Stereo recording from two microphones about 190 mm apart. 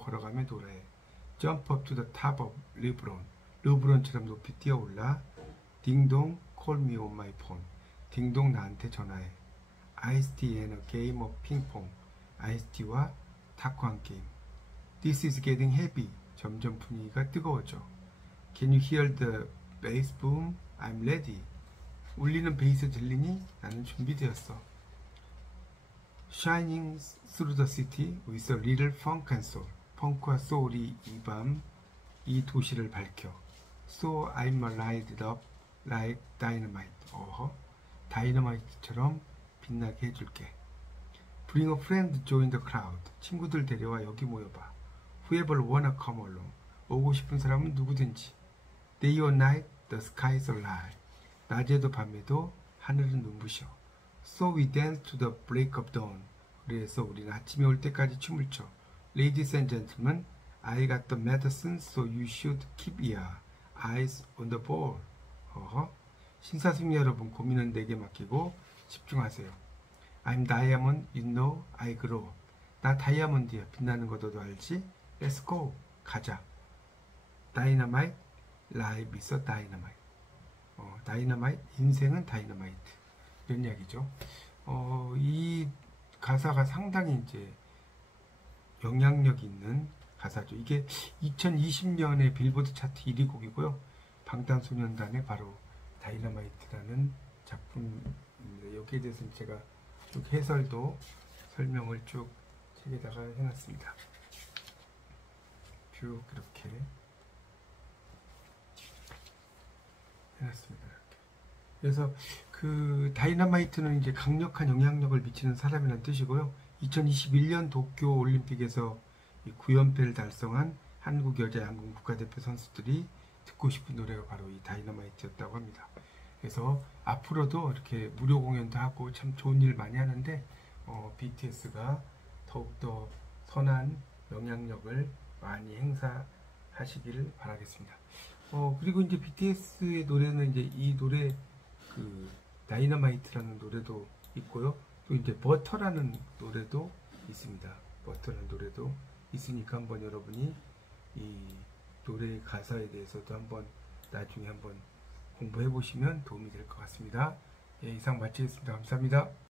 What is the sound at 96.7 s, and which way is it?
Speech, 5° left (ahead or behind).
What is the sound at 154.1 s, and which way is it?
Speech, 15° right (ahead or behind).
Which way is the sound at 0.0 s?
5° right (ahead or behind).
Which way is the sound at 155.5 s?
10° right (ahead or behind).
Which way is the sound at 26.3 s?
5° right (ahead or behind).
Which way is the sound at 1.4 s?
5° right (ahead or behind).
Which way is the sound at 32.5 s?
5° right (ahead or behind).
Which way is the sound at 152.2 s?
15° right (ahead or behind).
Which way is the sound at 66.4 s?
5° right (ahead or behind).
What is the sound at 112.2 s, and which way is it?
Speech, centre (ahead or behind).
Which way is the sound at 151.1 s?
15° right (ahead or behind).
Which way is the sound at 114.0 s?
Centre (ahead or behind).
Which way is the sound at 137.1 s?
5° right (ahead or behind).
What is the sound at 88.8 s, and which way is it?
A man's voice, centre (ahead or behind).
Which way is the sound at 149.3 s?
15° right (ahead or behind).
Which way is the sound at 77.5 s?
5° right (ahead or behind).